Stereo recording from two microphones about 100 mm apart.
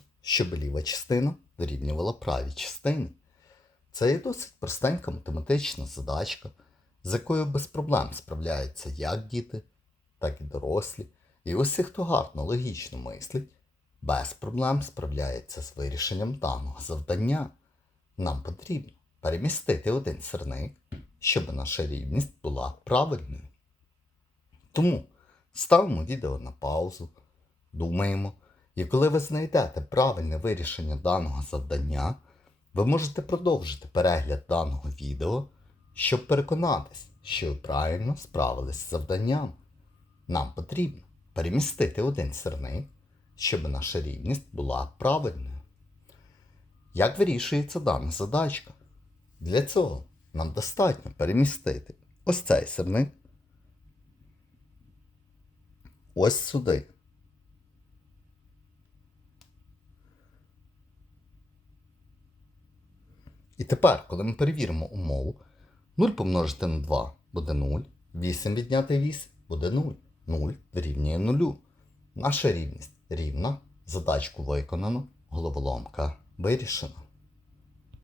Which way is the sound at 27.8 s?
15° left (ahead or behind).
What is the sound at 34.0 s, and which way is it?
Speech, 30° left (ahead or behind).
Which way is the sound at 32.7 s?
20° left (ahead or behind).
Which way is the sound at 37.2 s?
55° left (ahead or behind).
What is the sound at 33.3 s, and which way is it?
Speech, 45° left (ahead or behind).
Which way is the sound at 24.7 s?
25° left (ahead or behind).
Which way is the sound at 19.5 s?
15° left (ahead or behind).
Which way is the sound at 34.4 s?
10° left (ahead or behind).